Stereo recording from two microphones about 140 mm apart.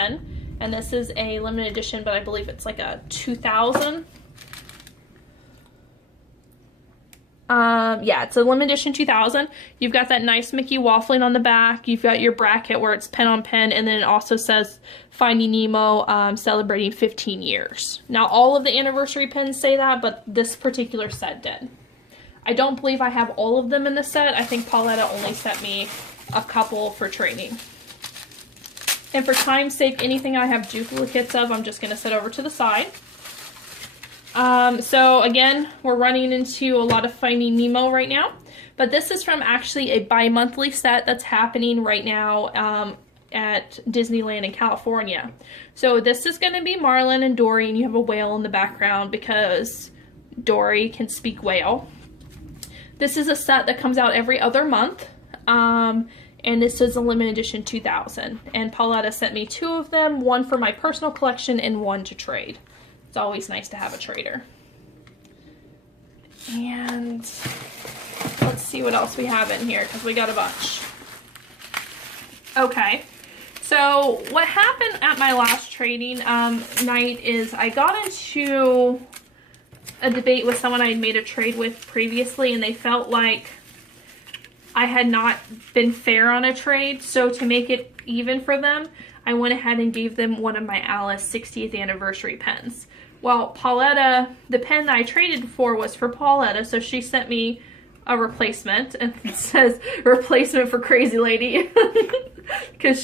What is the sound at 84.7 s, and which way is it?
A woman's voice, 45° left (ahead or behind).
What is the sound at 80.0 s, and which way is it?
A woman's voice, 40° left (ahead or behind).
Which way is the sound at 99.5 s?
60° left (ahead or behind).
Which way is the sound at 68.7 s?
50° left (ahead or behind).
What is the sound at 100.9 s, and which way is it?
A woman's voice, 60° left (ahead or behind).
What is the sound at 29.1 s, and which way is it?
A woman's voice, 50° left (ahead or behind).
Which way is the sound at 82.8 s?
45° left (ahead or behind).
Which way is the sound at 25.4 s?
55° left (ahead or behind).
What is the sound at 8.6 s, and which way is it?
A woman's voice, 40° left (ahead or behind).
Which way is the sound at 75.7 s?
55° left (ahead or behind).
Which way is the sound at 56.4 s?
35° left (ahead or behind).